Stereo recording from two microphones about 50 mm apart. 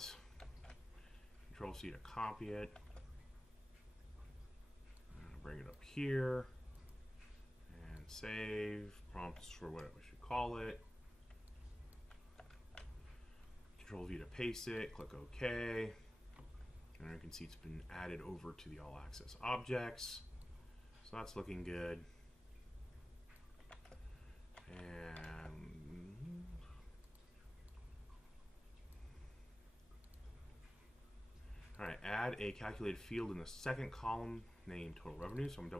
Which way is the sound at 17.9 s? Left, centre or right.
Centre.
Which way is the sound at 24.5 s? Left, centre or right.
Centre.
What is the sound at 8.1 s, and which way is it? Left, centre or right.
Speech, centre.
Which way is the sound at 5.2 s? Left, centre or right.
Centre.